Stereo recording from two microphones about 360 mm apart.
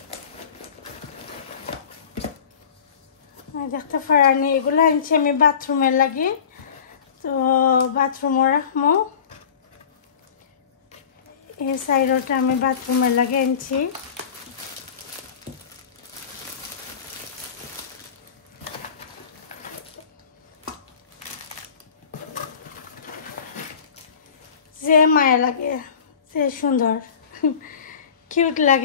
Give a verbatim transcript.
দেখতে পারানি এগুলো আনছি আমি বাথরুমের লাগে তো বাথরুমও রাখবো এই সাইডটা আমি বাথরুমের লাগে আনছি যে মায়া লাগে যে সুন্দর কিউট লাগে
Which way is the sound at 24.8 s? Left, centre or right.
Left.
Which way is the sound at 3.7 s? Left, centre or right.
Left.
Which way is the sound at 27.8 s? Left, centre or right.
Left.